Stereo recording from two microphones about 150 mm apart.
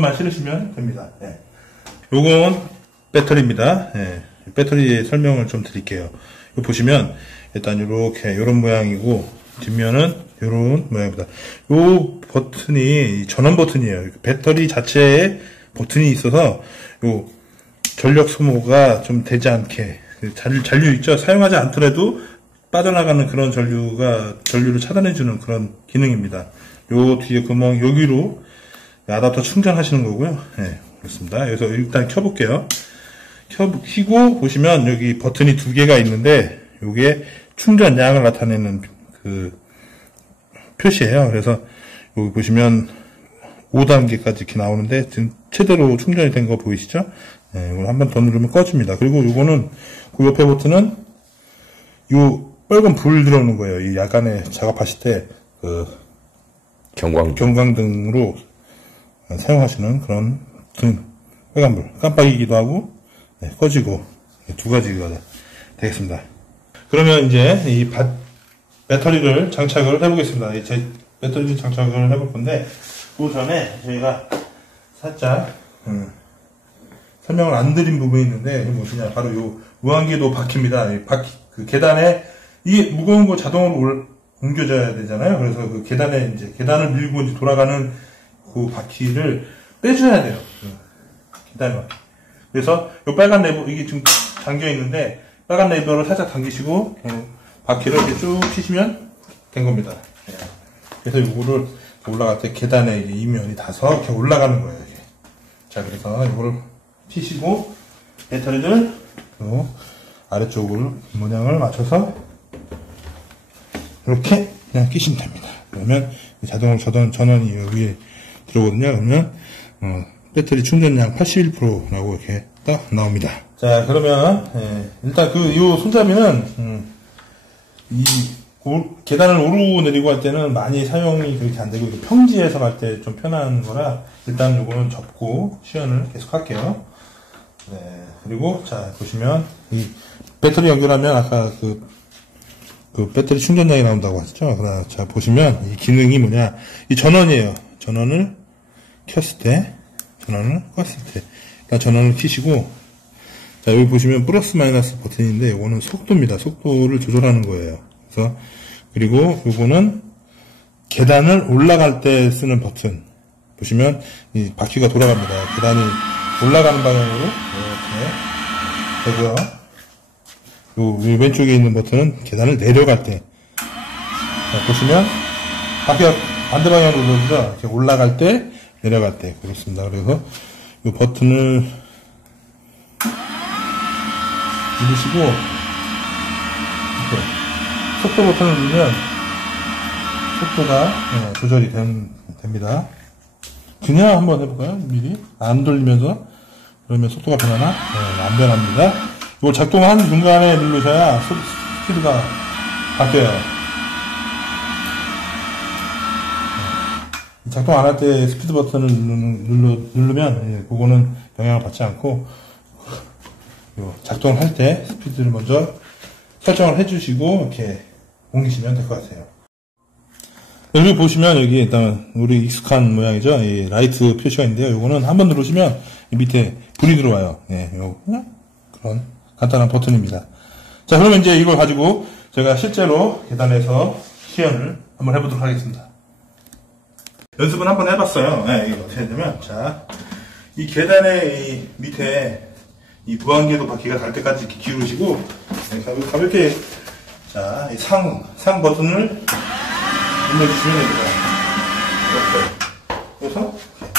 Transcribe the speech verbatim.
만 실으시면 됩니다. 예. 요건 배터리입니다. 예. 배터리 설명을 좀 드릴게요. 이거 보시면 일단 이렇게 이런 모양이고 뒷면은 이런 모양입니다. 요 버튼이 전원 버튼이에요. 배터리 자체에 버튼이 있어서 요 전력 소모가 좀 되지 않게 잔류 있죠. 사용하지 않더라도 빠져나가는 그런 전류가 전류를 차단해주는 그런 기능입니다. 요 뒤에 구멍 여기로 아답터 충전하시는 거고요. 네, 그렇습니다. 그래서 일단 켜볼게요. 켜, 켜고 보시면 여기 버튼이 두 개가 있는데 요게 충전량을 나타내는 그 표시예요. 그래서 여기 보시면 오 단계까지 이렇게 나오는데 지금 최대로 충전이 된 거 보이시죠? 네, 이걸 한 번 더 누르면 꺼집니다. 그리고 요거는 그 옆에 버튼은 요 빨간 불 들어오는 거예요. 이 야간에 작업하실 때 그 경광 경광등으로 사용하시는 그런 등 빨간불 깜빡이기도 하고 네, 꺼지고 두 가지가 되겠습니다. 그러면 이제 이 바, 배터리를 장착을 해보겠습니다. 제 배터리 장착을 해볼 건데 그 전에 저희가 살짝 음, 설명을 안 드린 부분이 있는데 무엇이냐 바로 요 무한기도 바퀴입니다. 바퀴 그 계단에 이게 무거운 거 자동으로 올, 옮겨져야 되잖아요. 그래서 그 계단에 이제 계단을 밀고 이제 돌아가는 그 바퀴를 빼줘야 돼요. 계단 그래서 요 빨간 레버 이게 지금 잠겨 있는데 빨간 레버를 살짝 당기시고 바퀴를 이렇게 쭉 치시면 된 겁니다. 그래서 요거를 올라갈 때 계단에 이면이 닿아서 이렇게 올라가는 거예요. 이게. 자 그래서 요거를 치시고 배터리를 요 아래쪽을 모양을 맞춰서 이렇게 그냥 끼시면 됩니다. 그러면 자동으로 전원, 전원이 위에 들어오거든요. 그러면 어, 배터리 충전량 팔십일 퍼센트라고 이렇게 딱 나옵니다. 자 그러면 예, 일단 그 이 손잡이는 음, 이 오, 계단을 오르고 내리고 할 때는 많이 사용이 그렇게 안 되고 평지에서 갈 때 좀 편한 거라 일단 요거는 접고 시연을 계속 할게요. 네, 그리고 자 보시면 이 배터리 연결하면 아까 그, 그 배터리 충전량이 나온다고 하셨죠? 그러나 자 보시면 이 기능이 뭐냐 이 전원이에요. 전원을 켰을 때 전원을 껐을 때 일단 전원을 켜시고 자 여기 보시면 플러스 마이너스 버튼인데 이거는 속도입니다. 속도를 조절하는 거예요. 그래서 그리고 요거는 계단을 올라갈 때 쓰는 버튼 보시면 이 바퀴가 돌아갑니다. 계단이 올라가는 방향으로 이렇게 되고요. 요 왼쪽에 있는 버튼은 계단을 내려갈 때 자, 보시면 바퀴가 반대 방향으로 돌죠. 이렇게 올라갈 때 내려갈 때 그렇습니다. 그래서 이 버튼을 누르시고 이렇게 속도 버튼을 누르면 속도가 네, 조절이 된, 됩니다. 그냥 한번 해볼까요? 미리 안 돌리면서 그러면 속도가 변하나? 네, 안 변합니다. 이걸 작동하는 중간에 누르셔야 스피드가 바뀌어요. 작동 안 할 때 스피드 버튼을 눌러, 누르면 예, 그거는 영향을 받지 않고 작동을 할 때 스피드를 먼저 설정을 해주시고 이렇게 옮기시면 될 것 같아요. 여기 보시면 여기 일단 우리 익숙한 모양이죠. 이 라이트 표시가 있는데요. 이거는 한번 누르시면 밑에 불이 들어와요. 예, 요 그런 간단한 버튼입니다. 자, 그러면 이제 이걸 가지고 제가 실제로 계단에서 시연을 한번 해보도록 하겠습니다. 연습은 한번 해봤어요. 네, 이거 어떻게 되냐면, 자, 이 계단의 이 밑에 이 무한궤도 바퀴가 달 때까지 이렇게 기울이시고, 네, 가볍게, 자, 이 상, 상 버튼을 눌러주시면 됩니다. 이렇게. 그래서,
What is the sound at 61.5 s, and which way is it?
Speech, 15° left (ahead or behind).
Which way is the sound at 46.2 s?
5° left (ahead or behind).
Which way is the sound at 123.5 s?
30° left (ahead or behind).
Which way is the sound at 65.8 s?
Centre (ahead or behind).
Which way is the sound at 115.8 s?
55° left (ahead or behind).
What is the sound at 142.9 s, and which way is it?
A man's voice, 60° left (ahead or behind).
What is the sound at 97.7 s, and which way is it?
Speech, 10° left (ahead or behind).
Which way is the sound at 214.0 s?
40° left (ahead or behind).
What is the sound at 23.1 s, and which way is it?
A man's voice, 10° left (ahead or behind).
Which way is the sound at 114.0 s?
35° left (ahead or behind).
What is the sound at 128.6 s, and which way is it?
A man's voice, 35° left (ahead or behind).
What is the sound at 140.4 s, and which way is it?
A man's voice, 30° left (ahead or behind).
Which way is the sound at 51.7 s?
20° left (ahead or behind).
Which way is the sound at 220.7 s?
45° left (ahead or behind).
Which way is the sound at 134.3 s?
5° left (ahead or behind).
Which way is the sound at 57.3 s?
15° left (ahead or behind).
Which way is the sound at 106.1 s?
35° left (ahead or behind).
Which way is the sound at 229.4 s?
35° left (ahead or behind).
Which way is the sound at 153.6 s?
70° left (ahead or behind).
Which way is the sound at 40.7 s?
5° left (ahead or behind).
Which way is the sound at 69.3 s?
Centre (ahead or behind).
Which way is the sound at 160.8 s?
60° left (ahead or behind).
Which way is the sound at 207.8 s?
30° left (ahead or behind).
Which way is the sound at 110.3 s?
20° left (ahead or behind).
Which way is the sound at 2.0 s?
5° left (ahead or behind).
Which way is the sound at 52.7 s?
15° left (ahead or behind).